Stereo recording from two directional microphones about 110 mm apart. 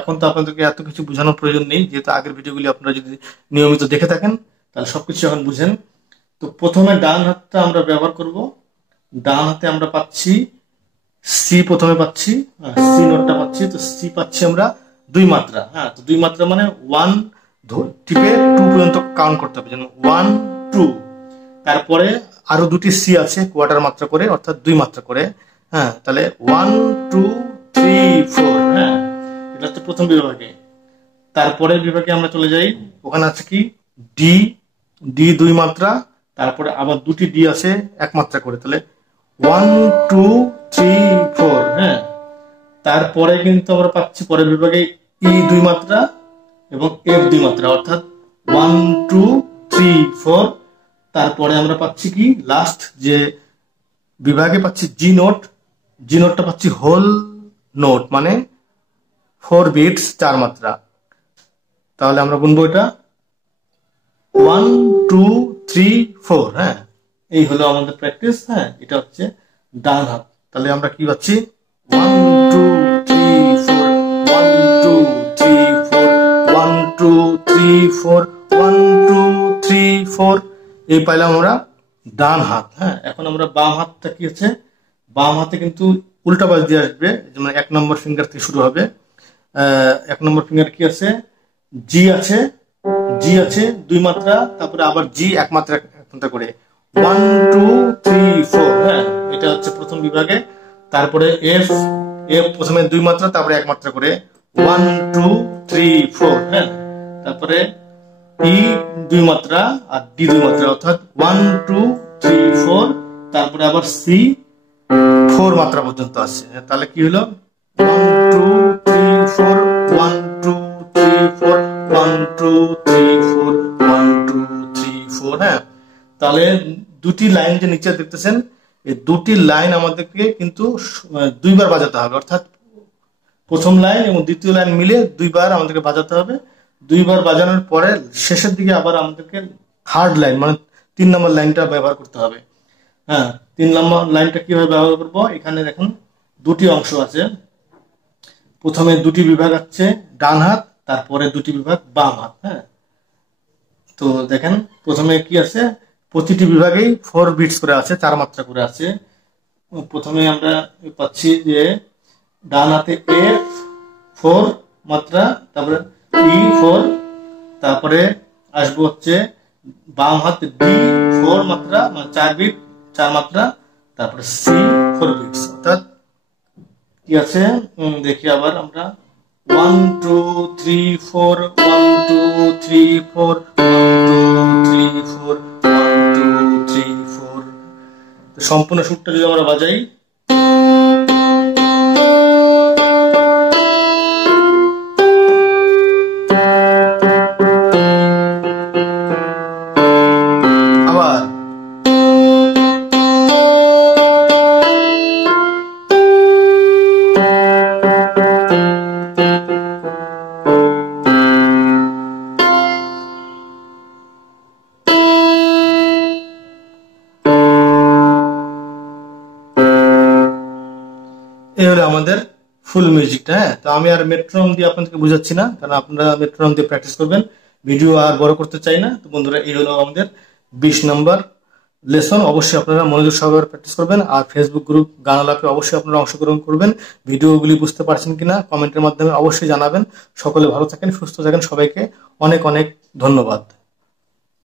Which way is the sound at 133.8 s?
30° right (ahead or behind).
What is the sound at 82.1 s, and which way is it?
A man's voice, 25° right (ahead or behind).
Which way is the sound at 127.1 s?
30° right (ahead or behind).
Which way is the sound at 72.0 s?
30° right (ahead or behind).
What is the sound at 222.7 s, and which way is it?
Speech, 40° left (ahead or behind).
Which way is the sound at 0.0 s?
15° right (ahead or behind).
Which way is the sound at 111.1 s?
30° right (ahead or behind).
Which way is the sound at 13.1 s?
20° right (ahead or behind).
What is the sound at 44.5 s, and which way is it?
Speech, 30° right (ahead or behind).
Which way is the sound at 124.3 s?
65° left (ahead or behind).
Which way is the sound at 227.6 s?
40° right (ahead or behind).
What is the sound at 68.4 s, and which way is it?
A man's voice, 30° right (ahead or behind).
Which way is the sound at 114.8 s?
25° right (ahead or behind).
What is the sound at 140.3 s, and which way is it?
Speech, 25° right (ahead or behind).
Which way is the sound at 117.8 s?
30° right (ahead or behind).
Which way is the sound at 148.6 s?
35° right (ahead or behind).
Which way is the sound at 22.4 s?
25° right (ahead or behind).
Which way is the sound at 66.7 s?
30° right (ahead or behind).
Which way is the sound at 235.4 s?
25° right (ahead or behind).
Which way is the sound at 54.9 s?
30° right (ahead or behind).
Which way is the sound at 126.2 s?
30° right (ahead or behind).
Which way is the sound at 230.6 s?
30° right (ahead or behind).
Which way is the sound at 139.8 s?
15° right (ahead or behind).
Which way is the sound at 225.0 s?
15° right (ahead or behind).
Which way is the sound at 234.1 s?
20° right (ahead or behind).